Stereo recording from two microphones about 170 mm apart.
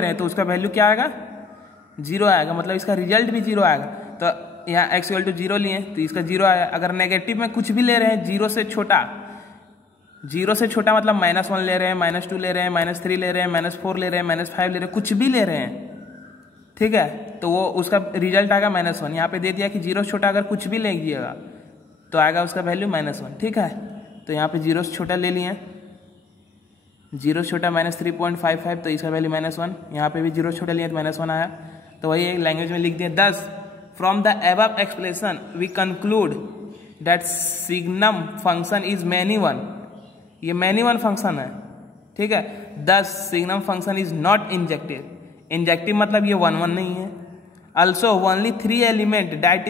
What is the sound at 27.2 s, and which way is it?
A man's voice, 15° left (ahead or behind).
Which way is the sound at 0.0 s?
15° left (ahead or behind).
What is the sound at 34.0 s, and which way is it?
A woman's voice, 15° left (ahead or behind).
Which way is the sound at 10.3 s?
10° left (ahead or behind).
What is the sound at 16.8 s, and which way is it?
A man's voice, 15° left (ahead or behind).